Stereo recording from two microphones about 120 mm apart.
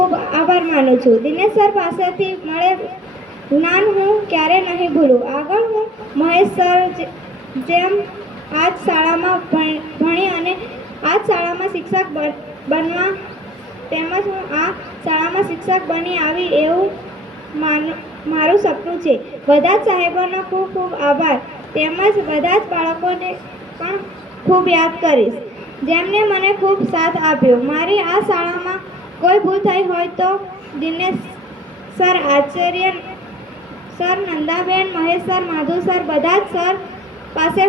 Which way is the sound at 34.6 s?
40° right (ahead or behind).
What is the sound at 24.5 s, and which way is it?
A woman's voice, 50° right (ahead or behind).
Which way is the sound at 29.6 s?
45° right (ahead or behind).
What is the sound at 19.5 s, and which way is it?
A woman's voice, 85° right.